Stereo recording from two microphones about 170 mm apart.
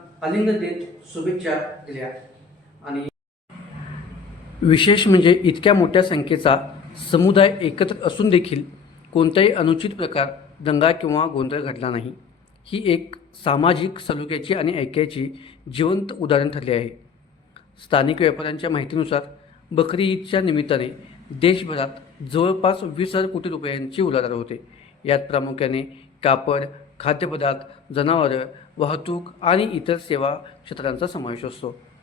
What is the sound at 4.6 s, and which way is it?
Speech, 30° left (ahead or behind).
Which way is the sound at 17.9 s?
30° left (ahead or behind).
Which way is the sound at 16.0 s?
30° left (ahead or behind).